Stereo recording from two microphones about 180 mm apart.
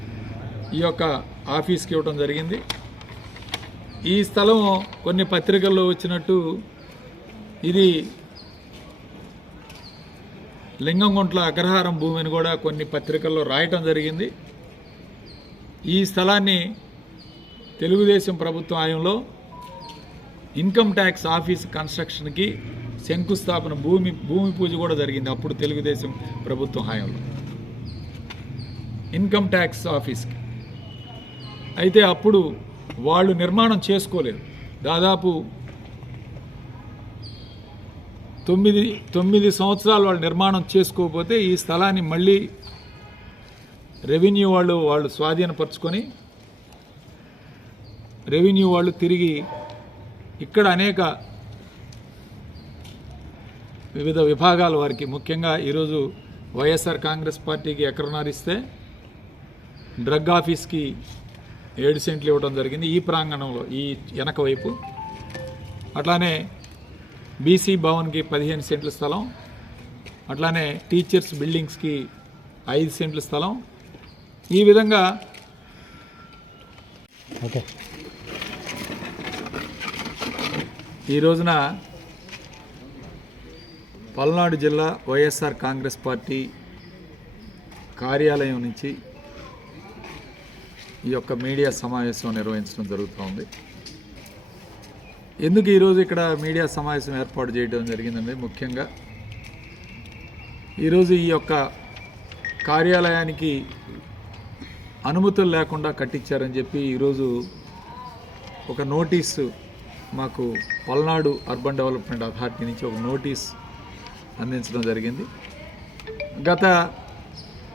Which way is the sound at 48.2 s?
5° right (ahead or behind).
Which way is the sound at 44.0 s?
5° right (ahead or behind).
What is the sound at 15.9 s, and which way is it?
A man's voice, 5° right (ahead or behind).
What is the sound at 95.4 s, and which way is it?
A man's voice, 10° right (ahead or behind).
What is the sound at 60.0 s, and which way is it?
A man's voice, 5° right (ahead or behind).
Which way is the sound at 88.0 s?
5° right (ahead or behind).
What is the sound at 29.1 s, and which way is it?
A man's voice, centre (ahead or behind).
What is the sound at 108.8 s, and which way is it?
A man's voice, 15° right (ahead or behind).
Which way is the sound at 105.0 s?
15° right (ahead or behind).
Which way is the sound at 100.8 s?
15° right (ahead or behind).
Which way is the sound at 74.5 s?
5° right (ahead or behind).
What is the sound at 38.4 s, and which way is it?
A man's voice, 10° right (ahead or behind).